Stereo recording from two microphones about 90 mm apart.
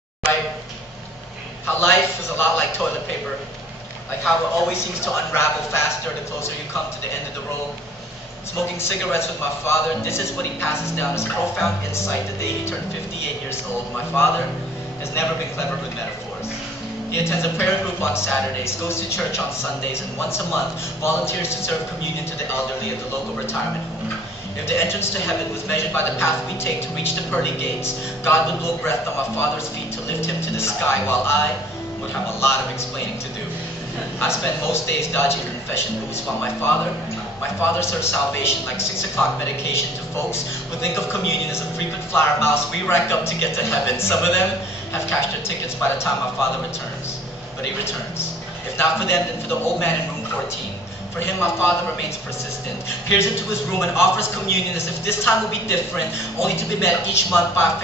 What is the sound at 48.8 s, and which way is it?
A man's voice, 30° left (ahead or behind).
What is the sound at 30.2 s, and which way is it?
A man's voice, 30° left (ahead or behind).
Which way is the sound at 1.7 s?
30° left (ahead or behind).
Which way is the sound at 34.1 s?
25° left (ahead or behind).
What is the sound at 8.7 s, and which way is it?
Speech, 30° left (ahead or behind).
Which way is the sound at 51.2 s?
25° left (ahead or behind).